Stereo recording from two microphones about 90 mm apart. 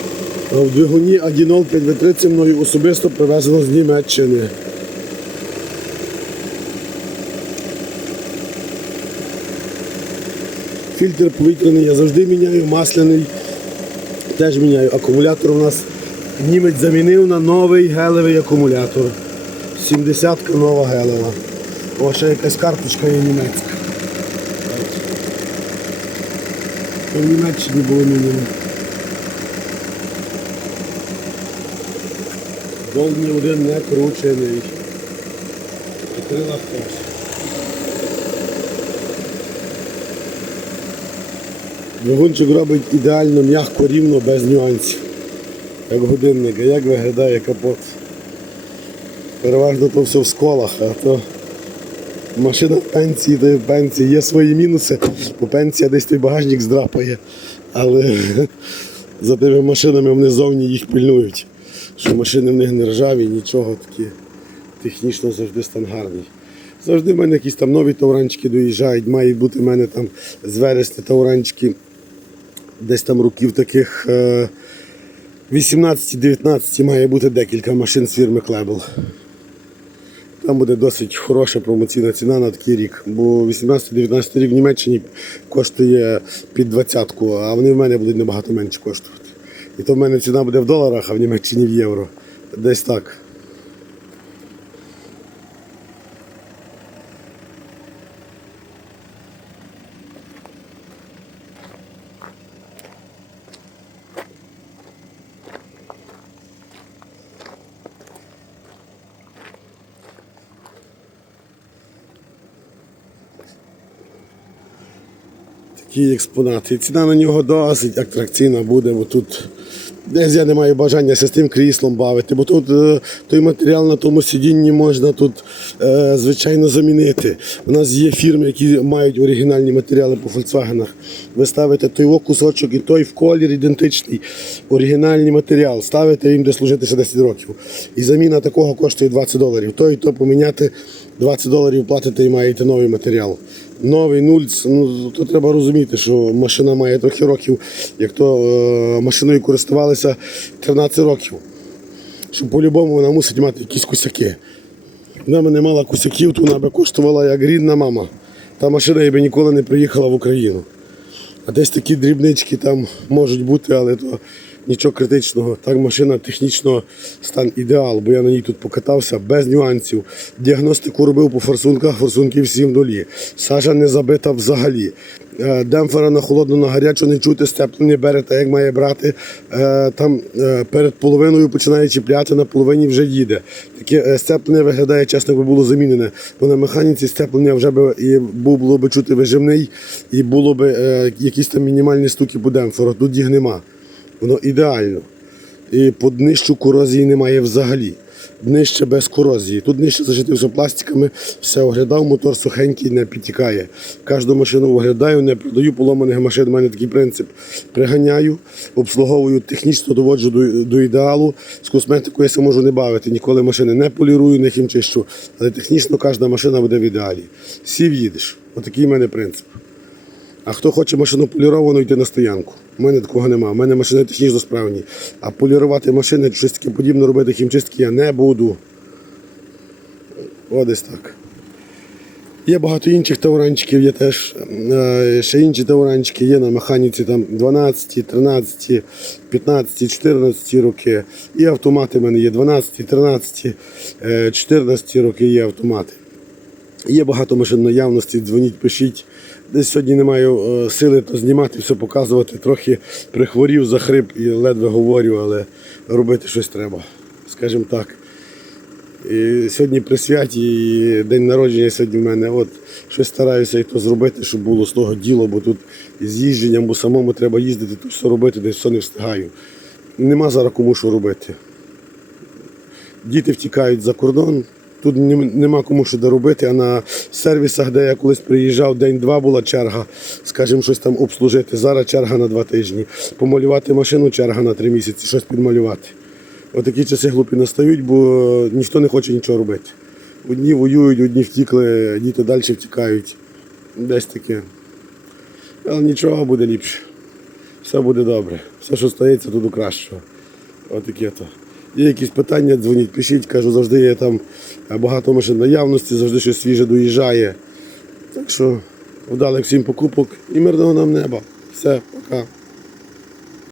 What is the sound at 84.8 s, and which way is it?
Speech, 20° right (ahead or behind).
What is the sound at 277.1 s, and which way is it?
Speech, 35° right (ahead or behind).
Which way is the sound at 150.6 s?
45° right (ahead or behind).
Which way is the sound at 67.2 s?
15° right (ahead or behind).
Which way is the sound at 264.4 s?
90° right.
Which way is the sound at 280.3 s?
50° right (ahead or behind).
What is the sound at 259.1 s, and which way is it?
Speech, 25° right (ahead or behind).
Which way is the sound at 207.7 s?
45° right (ahead or behind).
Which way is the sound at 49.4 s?
40° right (ahead or behind).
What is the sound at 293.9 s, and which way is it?
Speech, 30° right (ahead or behind).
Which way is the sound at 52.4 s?
60° right (ahead or behind).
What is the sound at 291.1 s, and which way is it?
Speech, 35° right (ahead or behind).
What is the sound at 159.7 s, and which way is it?
Speech, 65° right (ahead or behind).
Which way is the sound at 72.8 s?
35° right (ahead or behind).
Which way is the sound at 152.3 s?
65° right (ahead or behind).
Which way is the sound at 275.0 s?
15° right (ahead or behind).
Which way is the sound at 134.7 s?
20° right (ahead or behind).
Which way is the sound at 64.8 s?
10° right (ahead or behind).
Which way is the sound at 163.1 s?
85° right.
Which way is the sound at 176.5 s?
30° right (ahead or behind).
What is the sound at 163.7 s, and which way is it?
Speech, 50° right (ahead or behind).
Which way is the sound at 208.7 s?
30° right (ahead or behind).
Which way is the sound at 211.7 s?
60° right (ahead or behind).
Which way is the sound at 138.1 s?
40° right (ahead or behind).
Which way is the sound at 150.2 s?
10° right (ahead or behind).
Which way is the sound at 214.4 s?
50° right (ahead or behind).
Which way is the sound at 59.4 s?
90° right.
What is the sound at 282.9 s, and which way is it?
A man's voice, 10° right (ahead or behind).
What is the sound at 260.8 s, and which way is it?
Speech, 35° right (ahead or behind).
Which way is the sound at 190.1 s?
70° right (ahead or behind).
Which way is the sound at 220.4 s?
50° right (ahead or behind).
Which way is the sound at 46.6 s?
40° right (ahead or behind).